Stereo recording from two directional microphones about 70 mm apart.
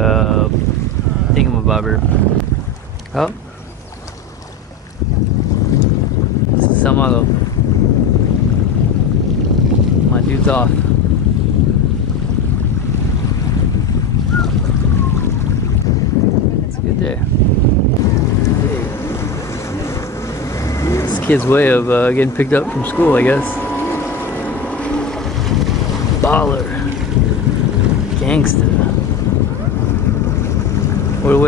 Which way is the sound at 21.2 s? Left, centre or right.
Left.